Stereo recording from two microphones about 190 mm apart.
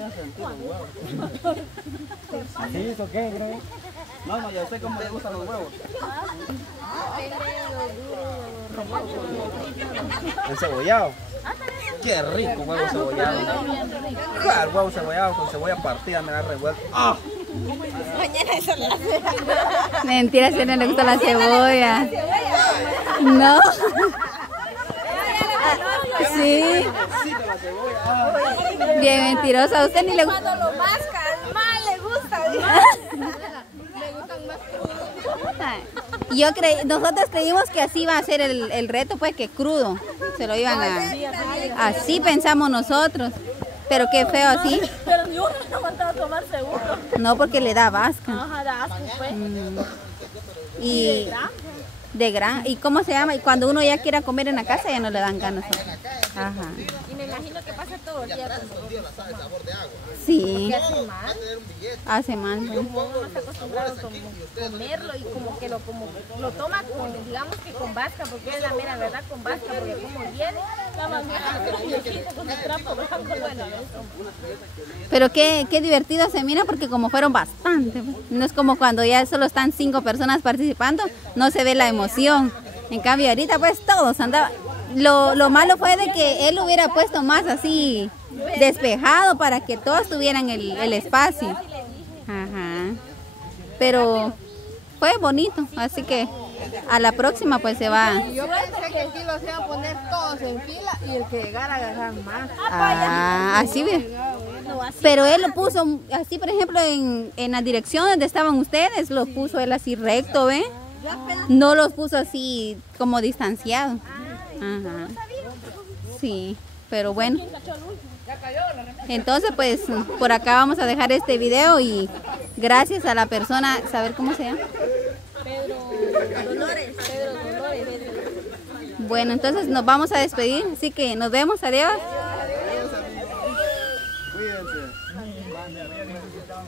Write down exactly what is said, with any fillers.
¿Sí? ¿Eso qué, creo? No, no, ya sé cómo le gustan los huevos. Encebollado. Qué rico huevo cebollado. Claro, huevo cebollado con cebolla partida me da revuelto. ¡Ah! Mañana eso le hace. Mentira, si no le gusta la cebolla. No. Sí. Bien mentirosa. A usted ni le gusta. Cuando lo mascas, más le gusta. Le gustan más crudos. Yo creí, nosotros creímos que así iba a ser el, el reto, pues que crudo. Se lo iban a... Así pensamos nosotros. Pero qué feo así. Pero yo no aguantaba tomar seguro. No, porque le da asco. Ajá, da asco, pues. Mm. Y... De gran. ¿Y cómo se llama? Y cuando uno ya quiera comer en la casa ya no le dan ganas. Ajá. Y me imagino que pasa todo el día. Sí. Porque hace mal. Hace mal. ¿No? Uno no está acostumbrado a comerlo y como que lo, como, lo toma con, digamos que con vasca, porque es la mera verdad con vasca, porque como viene, la mamá con el trapo blanco, bueno. Pero qué, qué divertido se mira porque como fueron bastante. No es como cuando ya solo están cinco personas participando, no se ve la emoción. En cambio ahorita pues todos andaban. Lo, lo malo fue de que él hubiera puesto más así despejado para que todos tuvieran el, el espacio. Ajá. Pero fue bonito, así que a la próxima pues se va. Yo pensé que aquí los iban a poner todos en fila y el que llegara a agarrar más. Ah, así ve. Pero él lo puso así, por ejemplo, en, en la dirección donde estaban ustedes, lo puso él así recto, ¿ve? No los puso así como distanciado. Ajá. Sí, pero bueno. Entonces pues por acá vamos a dejar este video y gracias a la persona, saber cómo se llama. Pedro Dolores. Pedro Dolores. Bueno, entonces nos vamos a despedir, así que nos vemos, adiós.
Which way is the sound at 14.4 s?
15° left (ahead or behind).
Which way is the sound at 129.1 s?
5° left (ahead or behind).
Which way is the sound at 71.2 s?
50° left (ahead or behind).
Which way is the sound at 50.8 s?
10° left (ahead or behind).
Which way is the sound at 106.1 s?
25° left (ahead or behind).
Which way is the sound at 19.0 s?
15° right (ahead or behind).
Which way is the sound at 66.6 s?
10° right (ahead or behind).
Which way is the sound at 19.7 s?
5° left (ahead or behind).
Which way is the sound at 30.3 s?
25° right (ahead or behind).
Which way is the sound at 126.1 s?
65° left (ahead or behind).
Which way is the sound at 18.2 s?
40° right (ahead or behind).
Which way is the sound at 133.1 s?
35° left (ahead or behind).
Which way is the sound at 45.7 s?
10° left (ahead or behind).